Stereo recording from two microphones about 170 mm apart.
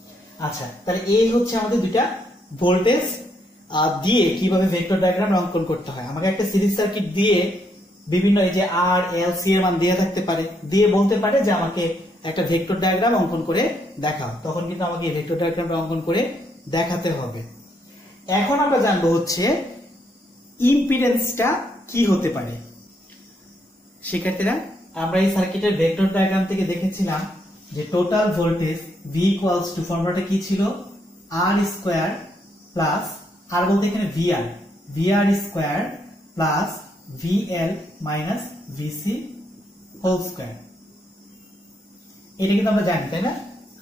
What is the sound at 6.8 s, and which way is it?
A man's voice, 25° left (ahead or behind).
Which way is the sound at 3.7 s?
25° left (ahead or behind).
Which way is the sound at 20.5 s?
15° left (ahead or behind).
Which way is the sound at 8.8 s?
20° left (ahead or behind).